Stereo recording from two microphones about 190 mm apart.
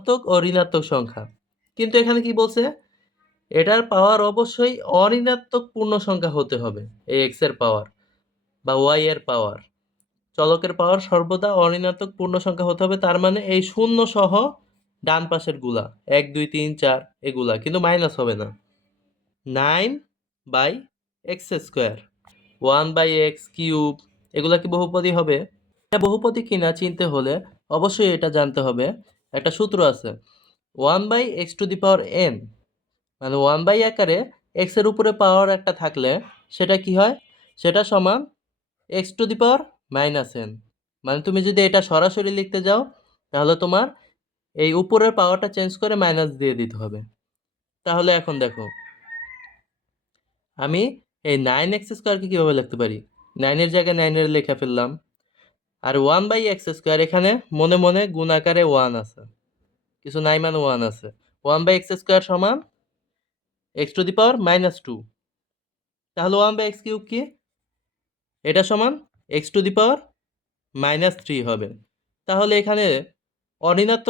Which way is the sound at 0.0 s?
25° left (ahead or behind).